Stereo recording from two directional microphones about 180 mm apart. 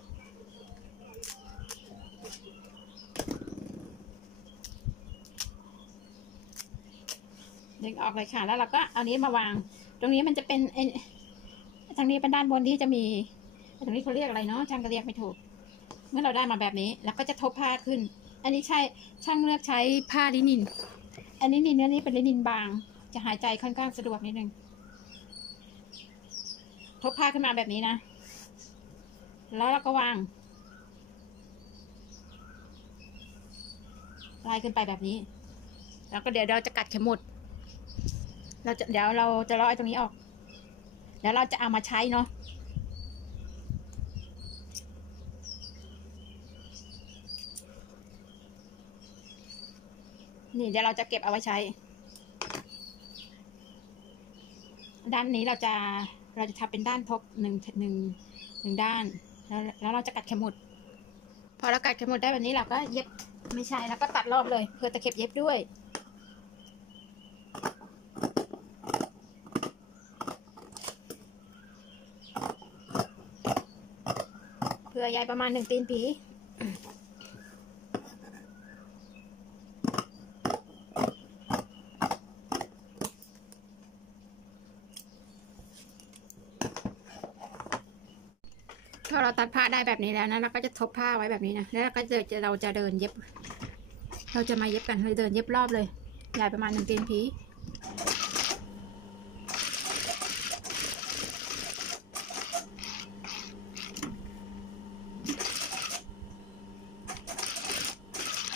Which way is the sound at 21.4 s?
35° left (ahead or behind).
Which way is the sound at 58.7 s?
40° left (ahead or behind).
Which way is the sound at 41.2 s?
40° left (ahead or behind).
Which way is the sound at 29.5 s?
40° left (ahead or behind).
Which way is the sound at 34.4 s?
35° left (ahead or behind).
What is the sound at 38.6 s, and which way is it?
A woman's voice, 55° left (ahead or behind).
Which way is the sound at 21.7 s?
30° left (ahead or behind).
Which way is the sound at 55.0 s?
40° left (ahead or behind).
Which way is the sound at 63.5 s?
5° left (ahead or behind).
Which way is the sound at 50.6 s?
35° left (ahead or behind).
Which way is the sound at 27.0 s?
40° left (ahead or behind).